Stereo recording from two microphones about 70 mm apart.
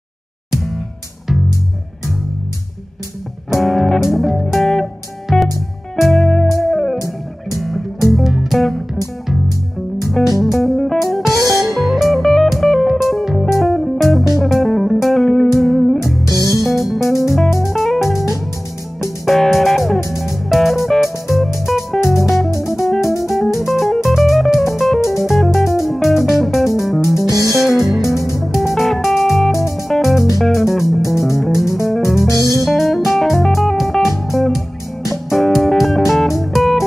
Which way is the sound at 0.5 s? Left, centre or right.
Centre.